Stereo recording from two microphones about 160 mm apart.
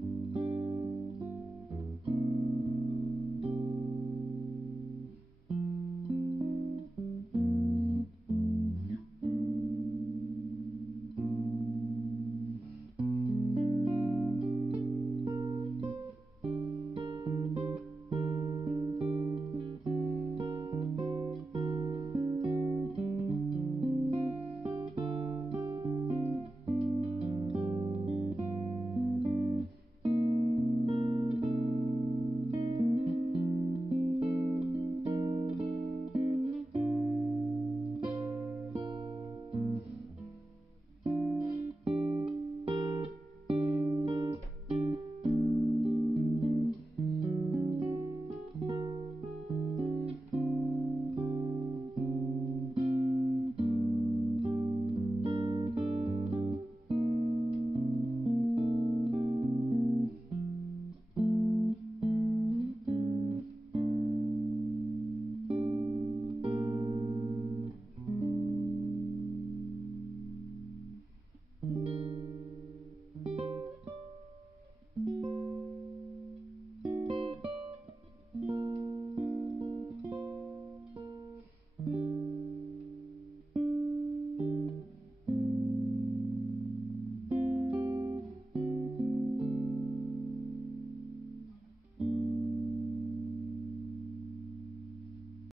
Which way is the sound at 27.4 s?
25° right (ahead or behind).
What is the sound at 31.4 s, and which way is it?
Music, 45° right (ahead or behind).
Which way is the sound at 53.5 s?
25° right (ahead or behind).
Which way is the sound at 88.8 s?
20° right (ahead or behind).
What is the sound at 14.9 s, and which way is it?
Music, 20° right (ahead or behind).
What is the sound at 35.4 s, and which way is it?
Music, 40° right (ahead or behind).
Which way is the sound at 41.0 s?
45° right (ahead or behind).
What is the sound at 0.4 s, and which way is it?
Music, 25° right (ahead or behind).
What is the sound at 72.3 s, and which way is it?
Music, 20° right (ahead or behind).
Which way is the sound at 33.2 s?
45° right (ahead or behind).